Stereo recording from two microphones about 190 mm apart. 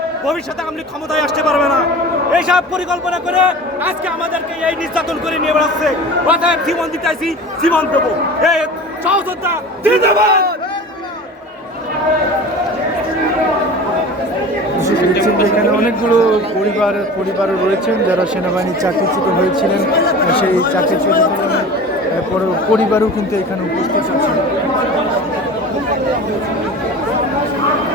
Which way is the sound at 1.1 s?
Centre (ahead or behind).